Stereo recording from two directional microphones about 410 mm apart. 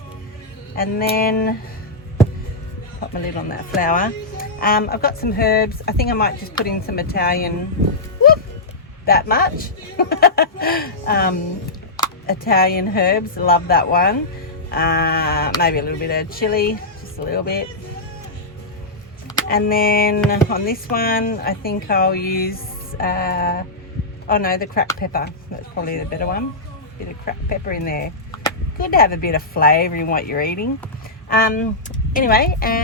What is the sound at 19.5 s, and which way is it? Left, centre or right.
Speech, left.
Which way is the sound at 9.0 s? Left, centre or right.
Left.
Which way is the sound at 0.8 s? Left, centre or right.
Left.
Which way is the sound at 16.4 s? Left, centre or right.
Left.